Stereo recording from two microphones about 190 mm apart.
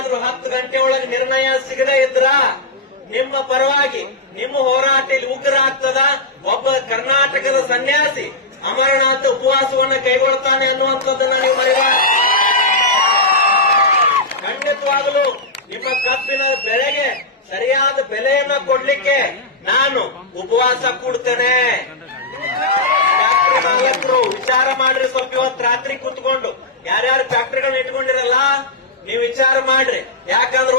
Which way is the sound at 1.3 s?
55° left (ahead or behind).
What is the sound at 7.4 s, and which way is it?
A man's voice, 50° left (ahead or behind).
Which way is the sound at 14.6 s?
60° left (ahead or behind).